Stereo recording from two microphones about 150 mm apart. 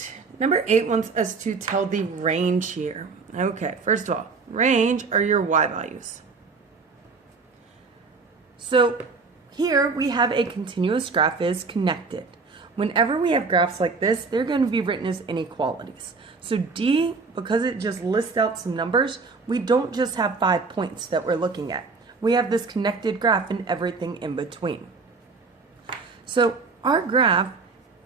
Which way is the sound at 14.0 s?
30° right (ahead or behind).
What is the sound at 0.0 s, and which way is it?
Speech, 50° right (ahead or behind).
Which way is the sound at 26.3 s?
30° right (ahead or behind).